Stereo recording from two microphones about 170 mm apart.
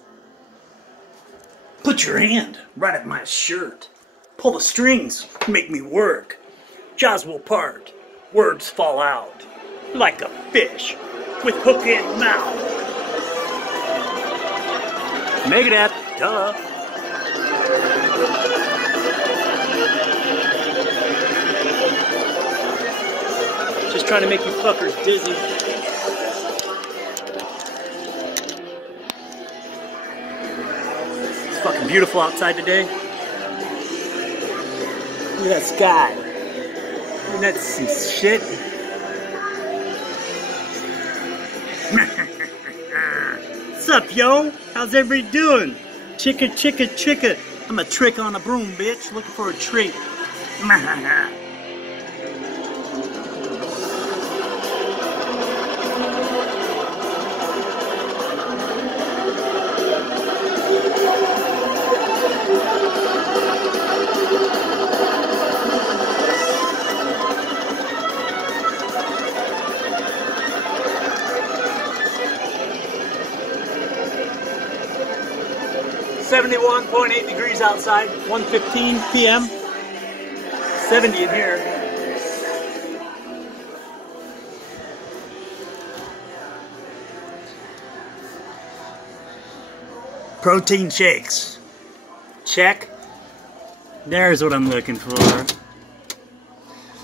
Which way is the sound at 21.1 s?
55° right (ahead or behind).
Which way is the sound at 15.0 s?
30° right (ahead or behind).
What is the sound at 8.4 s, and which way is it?
Speech, centre (ahead or behind).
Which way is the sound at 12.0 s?
5° right (ahead or behind).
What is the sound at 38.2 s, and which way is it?
Speech, 90° right.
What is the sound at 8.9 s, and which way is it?
Speech, 20° right (ahead or behind).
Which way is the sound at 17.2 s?
25° right (ahead or behind).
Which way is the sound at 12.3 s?
10° left (ahead or behind).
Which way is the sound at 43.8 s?
5° left (ahead or behind).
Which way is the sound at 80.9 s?
15° left (ahead or behind).